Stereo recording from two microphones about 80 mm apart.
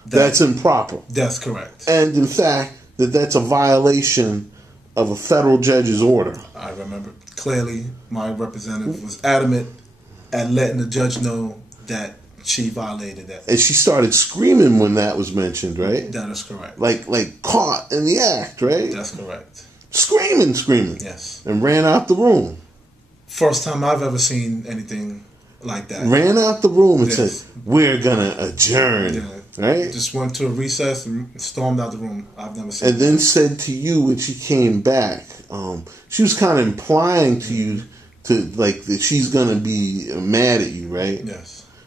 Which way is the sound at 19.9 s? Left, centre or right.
Right.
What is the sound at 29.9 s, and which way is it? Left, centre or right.
Speech, centre.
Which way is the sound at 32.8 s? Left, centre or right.
Right.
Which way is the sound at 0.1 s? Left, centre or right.
Right.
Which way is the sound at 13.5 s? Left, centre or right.
Right.